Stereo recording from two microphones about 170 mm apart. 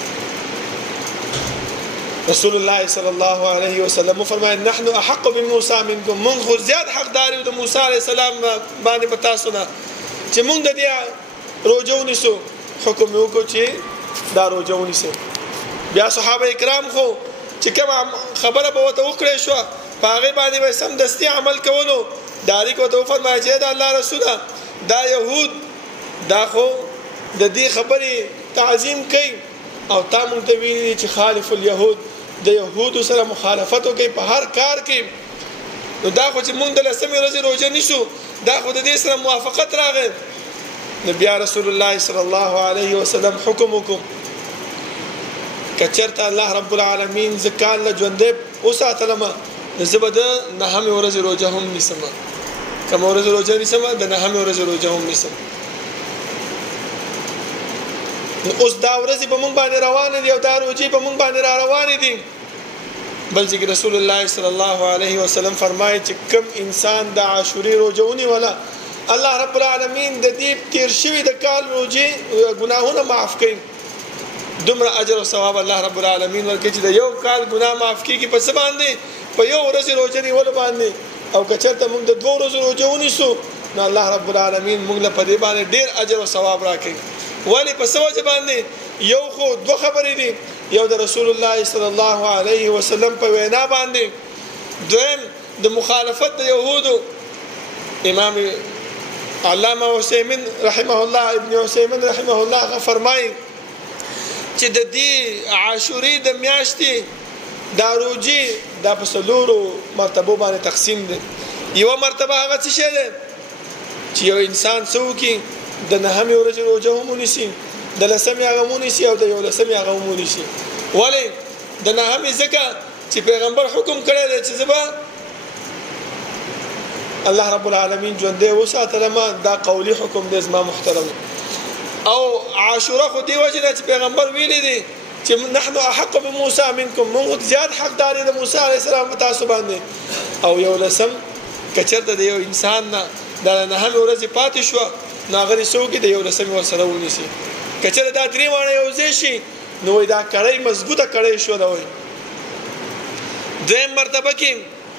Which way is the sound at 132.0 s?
40° right (ahead or behind).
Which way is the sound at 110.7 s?
35° right (ahead or behind).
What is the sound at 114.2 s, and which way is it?
A man's voice, 40° right (ahead or behind).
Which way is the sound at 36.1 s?
45° right (ahead or behind).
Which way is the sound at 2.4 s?
45° right (ahead or behind).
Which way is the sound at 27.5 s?
45° right (ahead or behind).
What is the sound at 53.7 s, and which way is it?
Speech, 40° right (ahead or behind).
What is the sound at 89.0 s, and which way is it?
A man's voice, 45° right (ahead or behind).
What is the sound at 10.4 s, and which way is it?
A man's voice, 40° right (ahead or behind).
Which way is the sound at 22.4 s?
40° right (ahead or behind).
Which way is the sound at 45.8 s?
45° right (ahead or behind).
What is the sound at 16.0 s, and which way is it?
A man's voice, 45° right (ahead or behind).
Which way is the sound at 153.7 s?
40° right (ahead or behind).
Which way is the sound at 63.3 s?
45° right (ahead or behind).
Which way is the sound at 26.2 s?
30° right (ahead or behind).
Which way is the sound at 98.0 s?
35° right (ahead or behind).